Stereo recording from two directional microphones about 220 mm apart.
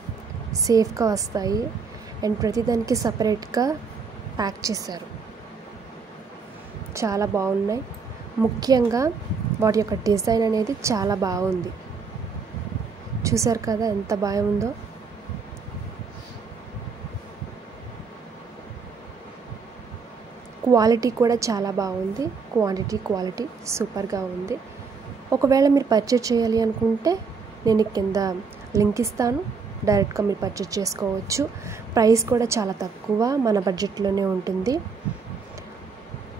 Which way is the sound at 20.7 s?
15° right (ahead or behind).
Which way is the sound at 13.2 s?
15° right (ahead or behind).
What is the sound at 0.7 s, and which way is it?
A woman's voice, 15° right (ahead or behind).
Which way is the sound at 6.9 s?
15° right (ahead or behind).